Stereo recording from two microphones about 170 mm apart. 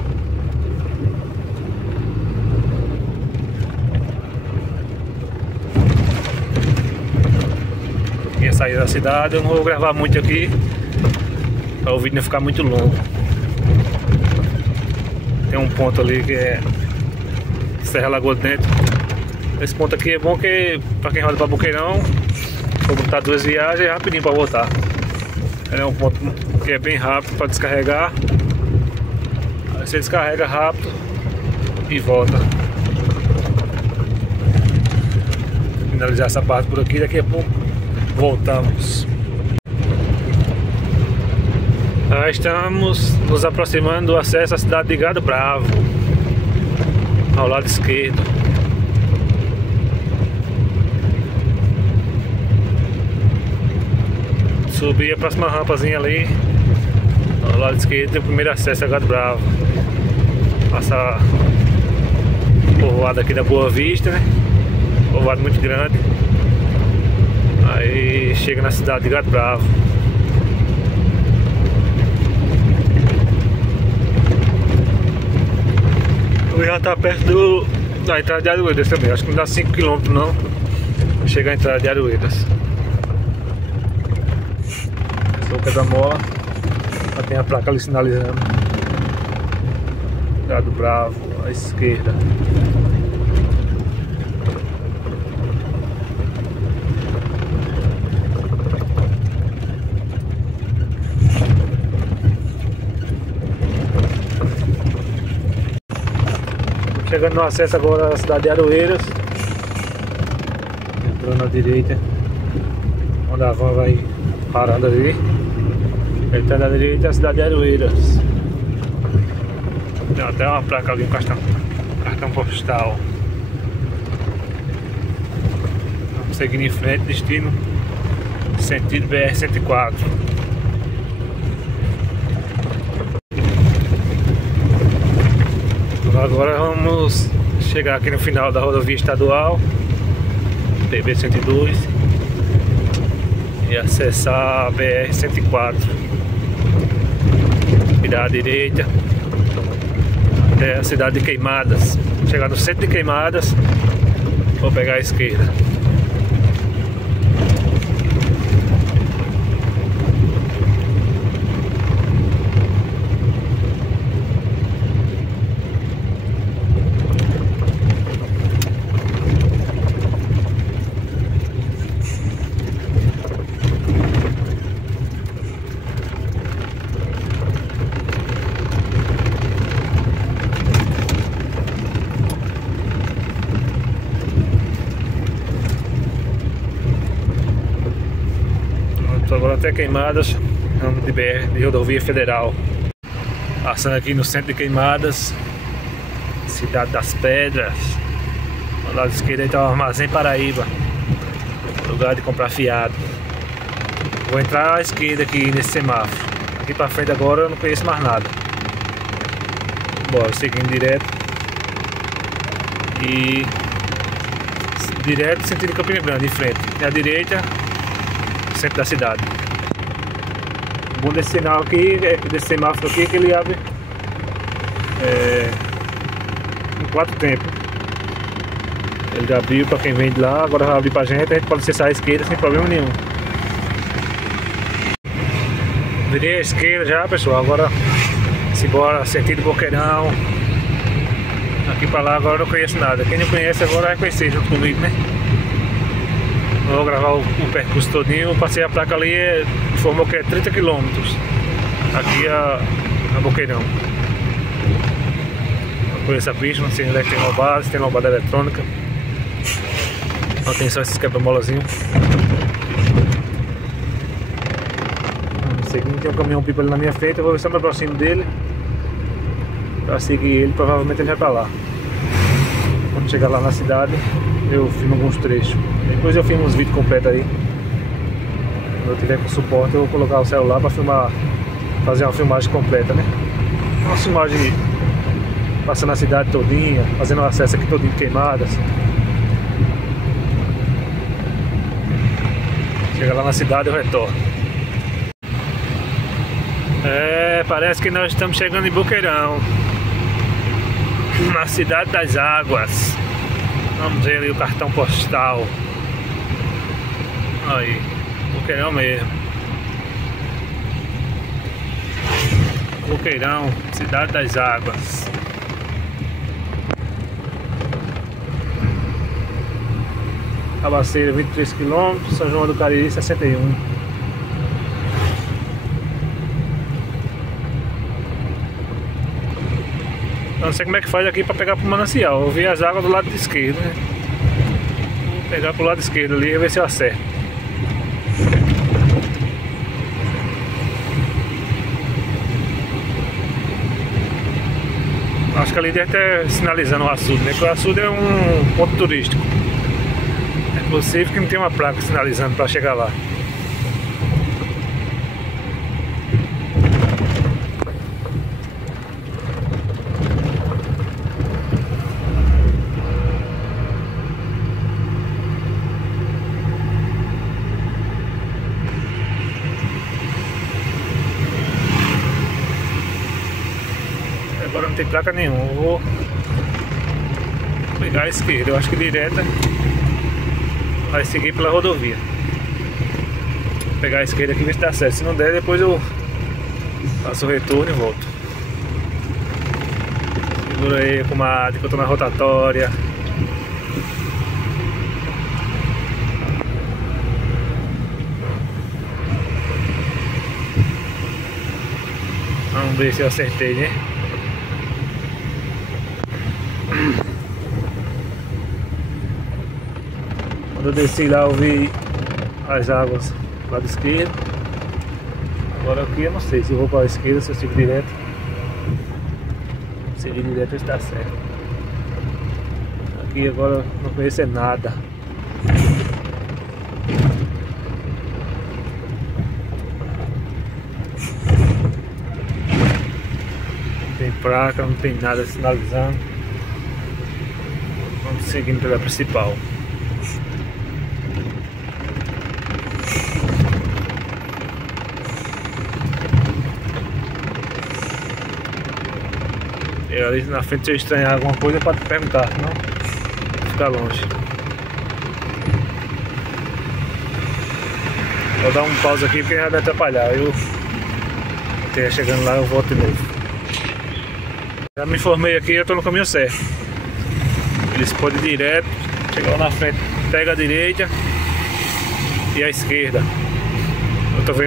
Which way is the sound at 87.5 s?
20° right (ahead or behind).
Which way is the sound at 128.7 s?
Centre (ahead or behind).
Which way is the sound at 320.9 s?
25° right (ahead or behind).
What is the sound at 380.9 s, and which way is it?
Speech, 10° left (ahead or behind).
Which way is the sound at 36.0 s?
5° left (ahead or behind).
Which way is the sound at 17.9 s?
5° left (ahead or behind).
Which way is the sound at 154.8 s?
5° left (ahead or behind).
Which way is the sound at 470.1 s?
10° left (ahead or behind).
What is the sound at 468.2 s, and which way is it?
Speech, 5° left (ahead or behind).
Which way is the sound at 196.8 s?
5° left (ahead or behind).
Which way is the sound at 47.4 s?
10° left (ahead or behind).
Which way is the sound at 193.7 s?
5° left (ahead or behind).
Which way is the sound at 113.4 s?
20° right (ahead or behind).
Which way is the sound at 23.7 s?
15° left (ahead or behind).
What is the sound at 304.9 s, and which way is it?
Speech, 5° left (ahead or behind).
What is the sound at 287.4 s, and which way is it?
Speech, 15° right (ahead or behind).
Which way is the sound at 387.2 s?
15° left (ahead or behind).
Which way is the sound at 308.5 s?
5° left (ahead or behind).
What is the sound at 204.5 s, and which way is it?
Speech, centre (ahead or behind).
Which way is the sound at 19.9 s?
10° left (ahead or behind).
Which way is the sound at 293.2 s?
Centre (ahead or behind).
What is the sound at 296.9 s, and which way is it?
Speech, 5° left (ahead or behind).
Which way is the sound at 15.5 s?
10° left (ahead or behind).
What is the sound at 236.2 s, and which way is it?
Speech, 5° left (ahead or behind).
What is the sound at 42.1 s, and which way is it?
Speech, 5° left (ahead or behind).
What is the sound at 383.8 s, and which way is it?
Speech, 10° left (ahead or behind).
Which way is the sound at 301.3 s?
5° left (ahead or behind).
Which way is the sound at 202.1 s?
Centre (ahead or behind).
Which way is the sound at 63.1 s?
5° left (ahead or behind).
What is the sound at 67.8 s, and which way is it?
Speech, 5° left (ahead or behind).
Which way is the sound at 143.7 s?
10° left (ahead or behind).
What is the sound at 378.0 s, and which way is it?
Speech, 10° left (ahead or behind).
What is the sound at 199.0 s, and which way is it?
Speech, centre (ahead or behind).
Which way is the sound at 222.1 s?
15° right (ahead or behind).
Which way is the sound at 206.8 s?
5° left (ahead or behind).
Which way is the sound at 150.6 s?
5° left (ahead or behind).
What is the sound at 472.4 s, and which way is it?
Speech, 10° left (ahead or behind).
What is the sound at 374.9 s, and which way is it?
Speech, 5° left (ahead or behind).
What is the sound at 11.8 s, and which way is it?
Speech, 10° left (ahead or behind).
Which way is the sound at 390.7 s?
5° left (ahead or behind).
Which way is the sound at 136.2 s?
5° left (ahead or behind).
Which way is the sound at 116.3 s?
20° right (ahead or behind).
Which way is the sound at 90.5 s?
15° right (ahead or behind).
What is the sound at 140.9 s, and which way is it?
Speech, 5° left (ahead or behind).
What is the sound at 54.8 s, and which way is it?
Speech, 10° left (ahead or behind).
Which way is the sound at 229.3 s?
Centre (ahead or behind).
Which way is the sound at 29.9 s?
5° left (ahead or behind).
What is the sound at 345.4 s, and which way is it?
Speech, 10° left (ahead or behind).